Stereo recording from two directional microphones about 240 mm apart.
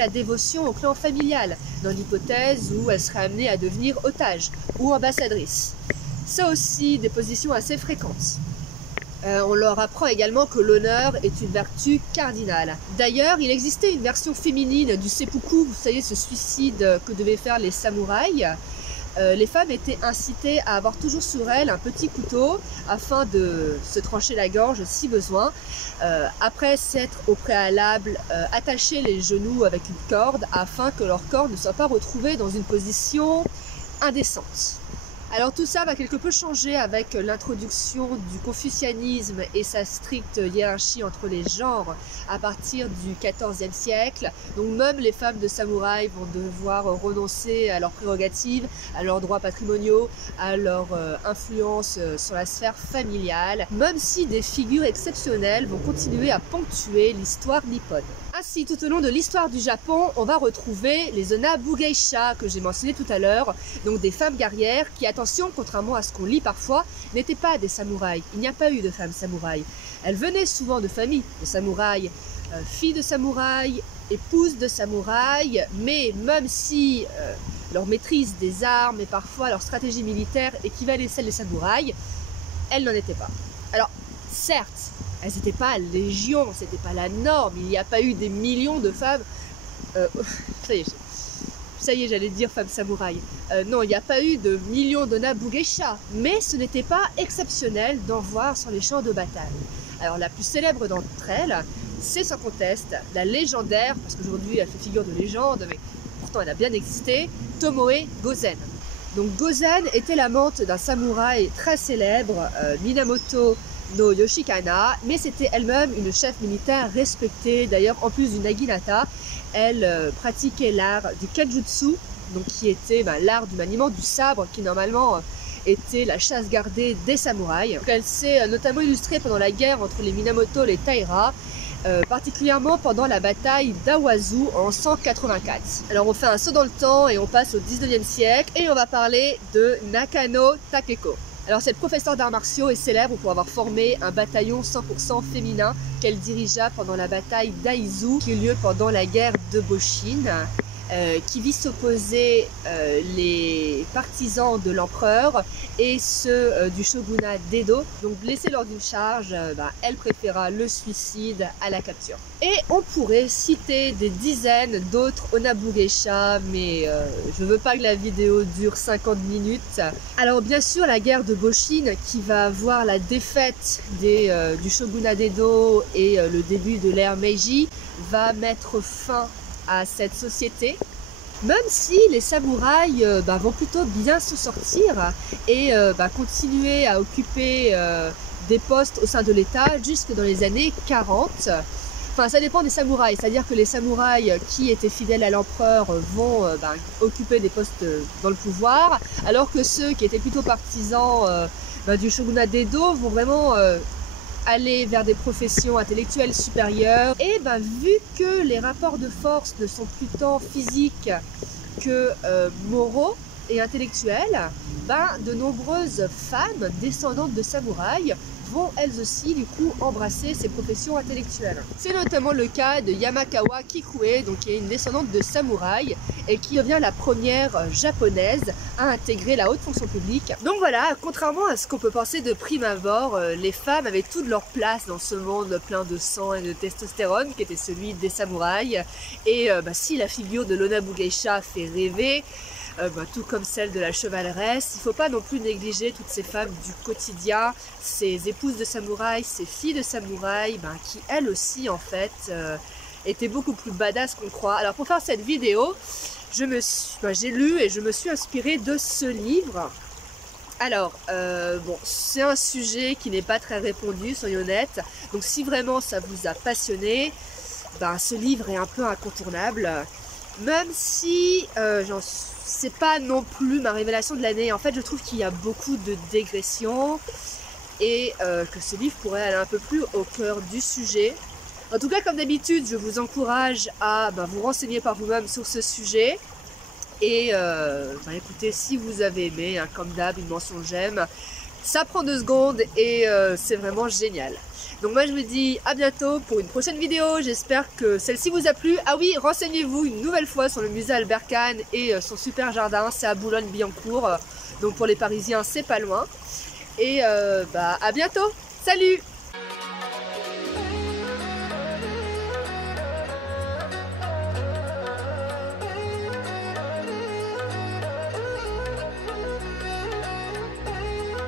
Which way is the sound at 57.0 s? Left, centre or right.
Centre.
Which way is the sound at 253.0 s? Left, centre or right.
Centre.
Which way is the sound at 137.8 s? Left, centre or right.
Right.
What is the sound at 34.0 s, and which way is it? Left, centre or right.
Speech, centre.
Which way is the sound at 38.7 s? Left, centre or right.
Centre.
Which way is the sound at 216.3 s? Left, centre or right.
Right.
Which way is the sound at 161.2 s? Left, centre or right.
Right.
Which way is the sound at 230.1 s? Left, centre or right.
Right.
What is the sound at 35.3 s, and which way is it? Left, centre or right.
Speech, centre.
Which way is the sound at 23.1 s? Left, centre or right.
Right.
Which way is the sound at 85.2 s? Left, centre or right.
Right.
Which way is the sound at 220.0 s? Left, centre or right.
Centre.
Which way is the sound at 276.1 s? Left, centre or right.
Centre.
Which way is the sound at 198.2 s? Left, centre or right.
Right.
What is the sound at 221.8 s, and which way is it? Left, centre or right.
Speech, centre.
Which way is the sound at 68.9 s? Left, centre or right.
Centre.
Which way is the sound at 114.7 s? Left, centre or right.
Right.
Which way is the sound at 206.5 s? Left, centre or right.
Centre.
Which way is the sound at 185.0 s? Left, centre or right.
Right.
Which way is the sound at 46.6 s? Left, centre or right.
Right.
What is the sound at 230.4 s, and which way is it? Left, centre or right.
Speech, centre.